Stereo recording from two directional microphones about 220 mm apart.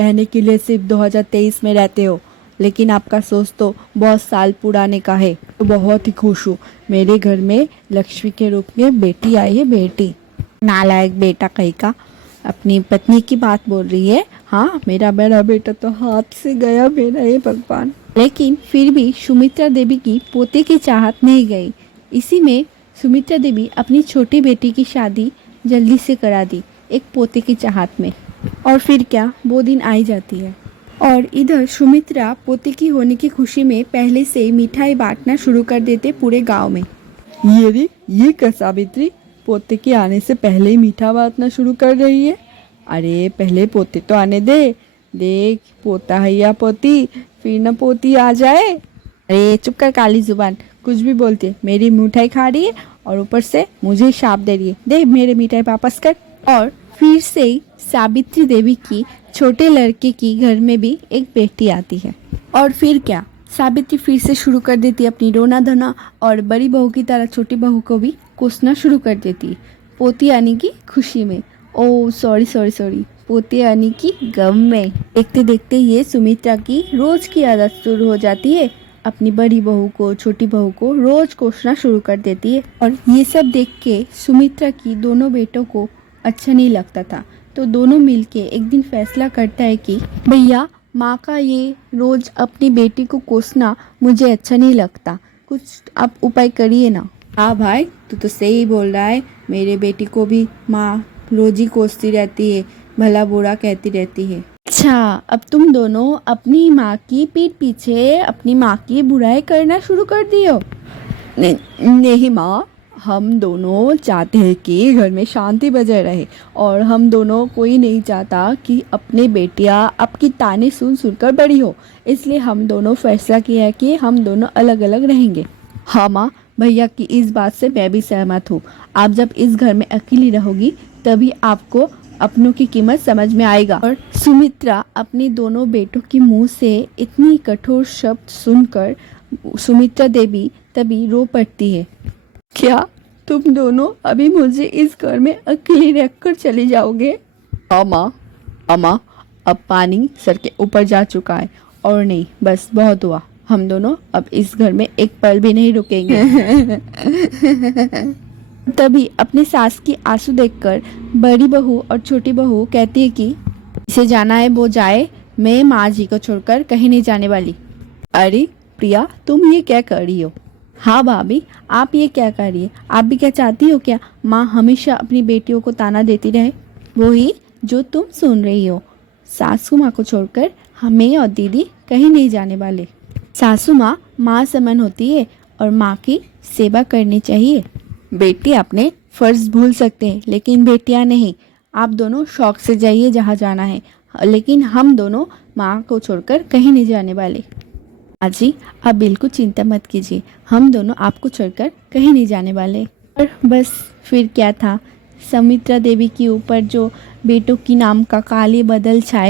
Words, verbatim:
रहने के लिए सिर्फ दो हज़ार तेईस में रहते हो, लेकिन आपका सोच तो बहुत साल पुराने का है। तो बहुत ही खुश हूँ, मेरे घर में लक्ष्मी के रूप में बेटी आई है। बेटी नालायक बेटा कहीं का, अपनी पत्नी की बात बोल रही है। हाँ, मेरा बड़ा बेटा तो हाथ से गया मेरा, ये भगवान। लेकिन फिर भी सुमित्रा देवी की पोते की चाहत नहीं गई। इसी में सुमित्रा देवी अपनी छोटी बेटी की शादी जल्दी से करा दी, एक पोते की चाहत में। और फिर क्या, वो दिन आई जाती है और इधर सुमित्रा पोते की होने की खुशी में पहले से मिठाई बांटना शुरू कर देते पूरे गांव में। ये रे, ये क्या सावित्री, पोते के आने से पहले ही मीठा बांटना शुरू कर रही है। अरे पहले पोते तो आने दे, देख पोता है या पोती, फिर न पोती आ जाए। अरे चुप कर काली जुबान, कुछ भी बोलती है। मेरी मिठाई खा रही है और ऊपर से मुझे शाप दे रही है, दे मेरे मिठाई वापस कर। और फिर से सावित्री देवी की छोटे लड़के की घर में भी एक बेटी आती है। और फिर क्या, सावित्री फिर से शुरू कर देती अपनी रोना धोना और बड़ी बहू की तरह छोटी बहू को भी कोसना शुरू कर देती पोती आने की खुशी में। ओ सॉरी सॉरी सॉरी पोते आने की गम में। देखते देखते ये सुमित्रा की रोज की आदत शुरू हो जाती है, अपनी बड़ी बहू को छोटी बहू को रोज कोसना शुरू कर देती है। और ये सब देख के सुमित्रा की दोनों बेटों को अच्छा नहीं लगता था, तो दोनों मिलके एक दिन फैसला करता है कि भैया माँ का ये रोज अपनी बेटी को कोसना मुझे अच्छा नहीं लगता, कुछ आप उपाय करिए ना। हाँ भाई, तू तो सही बोल रहा है, मेरे बेटी को भी माँ रोज ही कोसती रहती है, भला बुरा कहती रहती है। अच्छा, अब तुम दोनों अपनी माँ की पीठ पीछे अपनी माँ की बुराई करना शुरू कर दियो। नहीं नहीं माँ, हम दोनों चाहते हैं कि घर में शांति बजाए रहे और हम दोनों कोई नहीं चाहता कि अपने बेटियां आपकी ताने सुन सुनकर बड़ी हो, इसलिए हम दोनों फैसला किया है कि हम दोनों अलग अलग रहेंगे। हाँ माँ, भैया की इस बात से मैं भी सहमत हूँ। आप जब इस घर में अकेली रहोगी तभी आपको अपनों की कीमत समझ में आएगा। और सुमित्रा अपने दोनों बेटों के मुंह से इतनी कठोर शब्द सुनकर सुमित्रा देवी तभी रो पड़ती है। क्या तुम दोनों अभी मुझे इस घर में अकेले रखकर चले जाओगे? हाँ माँ, अम्मा अब पानी सर के ऊपर जा चुका है और नहीं, बस बहुत हुआ, हम दोनों अब इस घर में एक पल भी नहीं रुकेंगे। तभी अपनी सास की आंसू देखकर बड़ी बहू और छोटी बहू कहती है कि इसे जाना है वो जाए, मैं माँ जी को छोड़कर कहीं नहीं जाने वाली। अरे प्रिया, तुम ये क्या कर रही हो? हाँ भाभी, आप ये क्या कर रही है? आप भी क्या चाहती हो क्या माँ हमेशा अपनी बेटियों को ताना देती रहे? वही जो तुम सुन रही हो, सासू माँ को छोड़कर हमें और दीदी कहीं नहीं जाने वाले। सासू माँ माँ समान होती है और माँ की सेवा करनी चाहिए। बेटी अपने फर्ज भूल सकते हैं लेकिन बेटियाँ नहीं। आप दोनों शौक से जाइए जहाँ जाना है, लेकिन हम दोनों माँ को छोड़कर कहीं नहीं जाने वाले। जी आप बिल्कुल चिंता मत कीजिए, हम दोनों आपको छोड़कर कहीं नहीं जाने वाले। और बस फिर क्या था, सुमित्रा देवी के ऊपर जो बेटों की नाम का काले बादल छाए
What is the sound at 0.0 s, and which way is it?
A woman's voice, 60° right (ahead or behind).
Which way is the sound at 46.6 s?
55° right (ahead or behind).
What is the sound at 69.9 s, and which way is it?
A woman's voice, 55° right (ahead or behind).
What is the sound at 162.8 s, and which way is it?
A woman's voice, 60° right (ahead or behind).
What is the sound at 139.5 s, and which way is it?
Speech, 60° right (ahead or behind).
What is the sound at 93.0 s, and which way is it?
Speech, 60° right (ahead or behind).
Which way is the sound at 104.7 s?
60° right (ahead or behind).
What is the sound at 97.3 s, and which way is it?
Speech, 40° right (ahead or behind).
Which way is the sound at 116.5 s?
60° right (ahead or behind).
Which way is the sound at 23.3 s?
55° right (ahead or behind).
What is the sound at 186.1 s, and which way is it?
A woman's voice, 60° right (ahead or behind).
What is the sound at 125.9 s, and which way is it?
A woman's voice, 70° right (ahead or behind).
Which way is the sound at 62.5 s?
50° right (ahead or behind).